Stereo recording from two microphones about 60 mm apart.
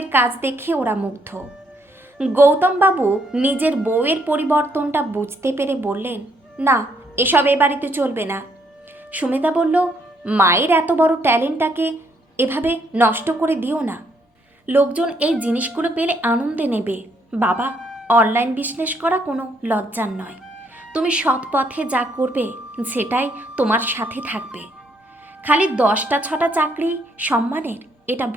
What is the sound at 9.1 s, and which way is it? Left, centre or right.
A woman's voice, right.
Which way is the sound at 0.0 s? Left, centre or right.
Right.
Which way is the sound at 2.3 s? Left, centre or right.
Right.